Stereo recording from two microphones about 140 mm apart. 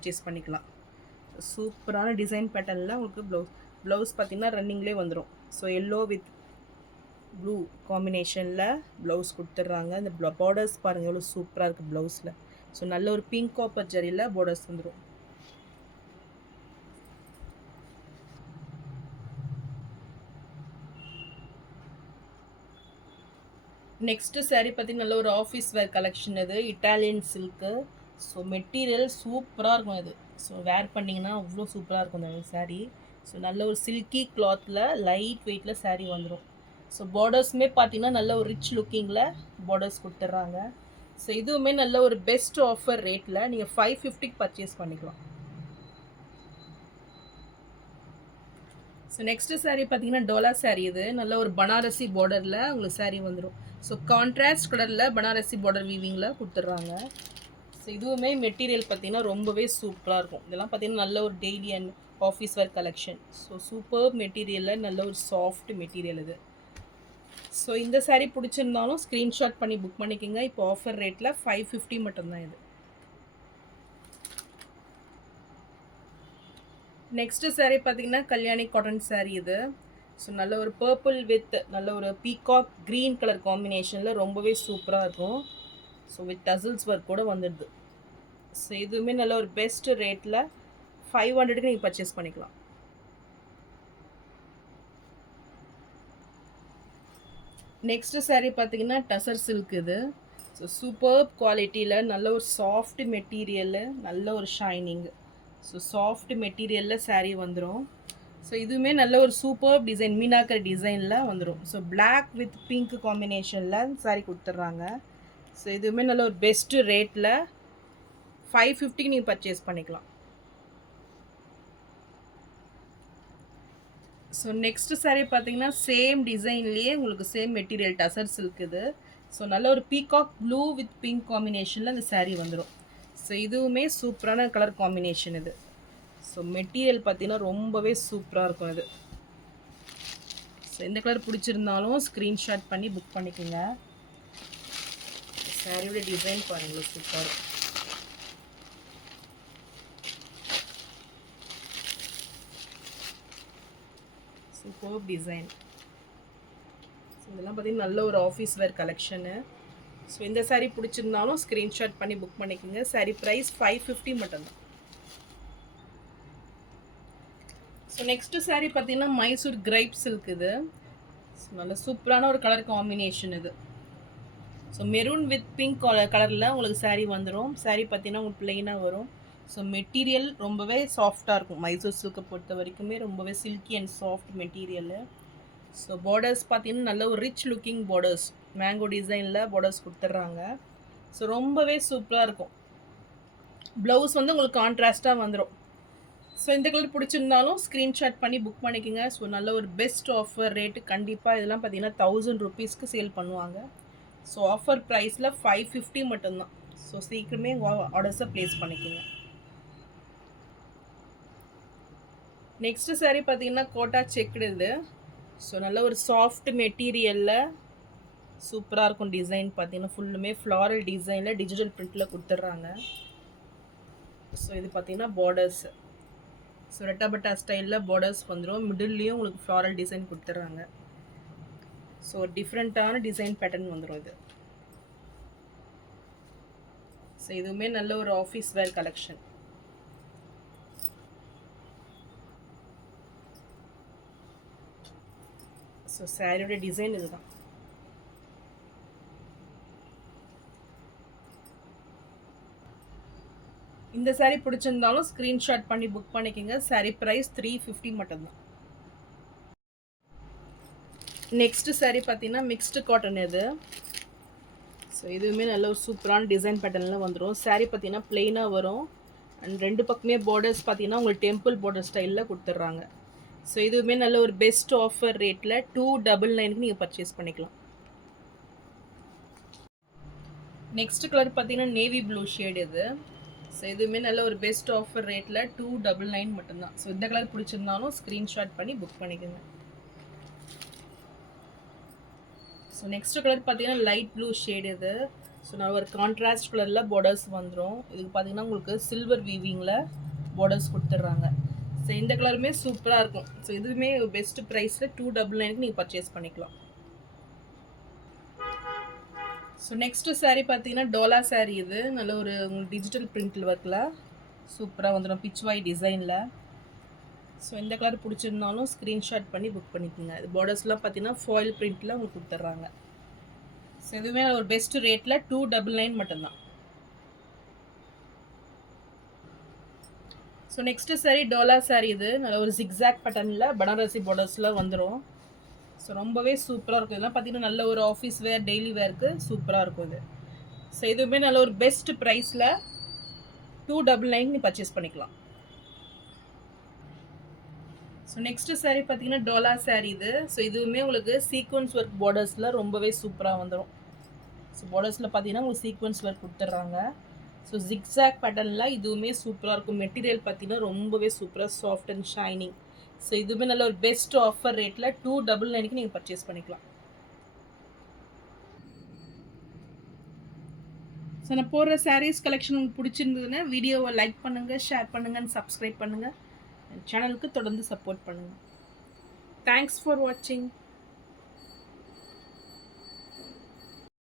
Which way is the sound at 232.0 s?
90° right.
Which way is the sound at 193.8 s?
70° right (ahead or behind).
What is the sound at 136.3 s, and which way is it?
Speech, 45° right (ahead or behind).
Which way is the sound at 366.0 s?
55° right (ahead or behind).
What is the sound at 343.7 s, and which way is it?
A woman's voice, 55° right (ahead or behind).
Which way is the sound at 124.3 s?
65° right (ahead or behind).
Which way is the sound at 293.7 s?
55° right (ahead or behind).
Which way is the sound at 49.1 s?
65° right (ahead or behind).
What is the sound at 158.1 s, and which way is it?
Speech, 70° right (ahead or behind).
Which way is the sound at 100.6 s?
80° right.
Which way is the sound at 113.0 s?
45° right (ahead or behind).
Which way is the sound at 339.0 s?
50° right (ahead or behind).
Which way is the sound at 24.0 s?
60° right (ahead or behind).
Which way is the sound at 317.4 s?
55° right (ahead or behind).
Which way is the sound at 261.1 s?
85° right.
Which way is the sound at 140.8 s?
90° right.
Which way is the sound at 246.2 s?
90° right.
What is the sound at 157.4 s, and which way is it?
Speech, 60° right (ahead or behind).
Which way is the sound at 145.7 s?
75° right (ahead or behind).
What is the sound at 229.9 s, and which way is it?
Speech, 90° right.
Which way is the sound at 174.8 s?
55° right (ahead or behind).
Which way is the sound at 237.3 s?
90° right.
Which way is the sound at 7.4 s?
70° right (ahead or behind).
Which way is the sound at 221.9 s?
75° right (ahead or behind).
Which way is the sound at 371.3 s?
50° right (ahead or behind).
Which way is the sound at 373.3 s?
60° right (ahead or behind).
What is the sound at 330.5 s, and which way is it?
A woman's voice, 55° right (ahead or behind).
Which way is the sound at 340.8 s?
50° right (ahead or behind).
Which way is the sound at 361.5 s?
55° right (ahead or behind).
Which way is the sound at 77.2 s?
65° right (ahead or behind).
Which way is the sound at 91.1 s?
60° right (ahead or behind).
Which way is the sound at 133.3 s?
90° right.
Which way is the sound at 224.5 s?
90° right.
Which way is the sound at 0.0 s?
75° right (ahead or behind).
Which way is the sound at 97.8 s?
50° right (ahead or behind).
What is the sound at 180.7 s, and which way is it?
Speech, 35° right (ahead or behind).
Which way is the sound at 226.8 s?
90° right.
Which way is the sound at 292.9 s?
55° right (ahead or behind).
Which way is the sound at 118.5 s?
90° right.